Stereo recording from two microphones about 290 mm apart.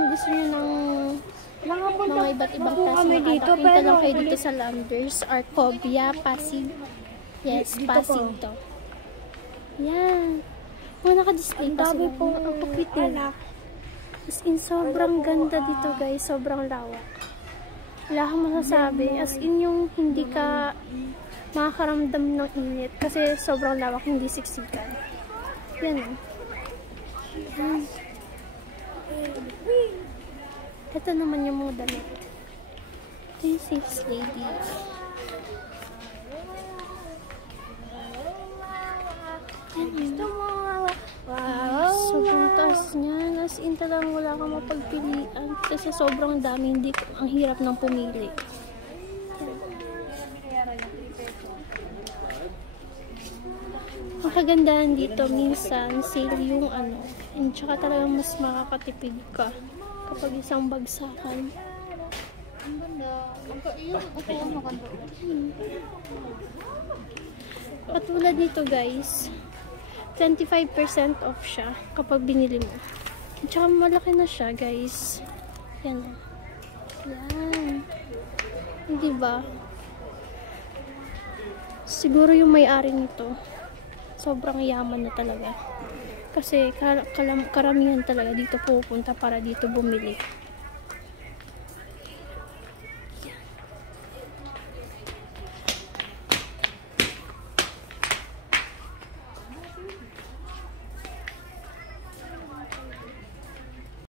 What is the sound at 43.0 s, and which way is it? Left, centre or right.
A child's voice, centre.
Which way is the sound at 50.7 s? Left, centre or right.
Right.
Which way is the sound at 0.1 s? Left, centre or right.
Centre.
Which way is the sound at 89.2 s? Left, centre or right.
Left.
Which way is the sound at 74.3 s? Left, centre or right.
Left.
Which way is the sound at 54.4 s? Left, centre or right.
Centre.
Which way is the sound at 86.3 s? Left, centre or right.
Left.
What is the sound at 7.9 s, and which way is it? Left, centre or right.
A woman's voice, centre.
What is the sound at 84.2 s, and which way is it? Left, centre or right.
A woman's voice, centre.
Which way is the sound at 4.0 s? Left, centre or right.
Centre.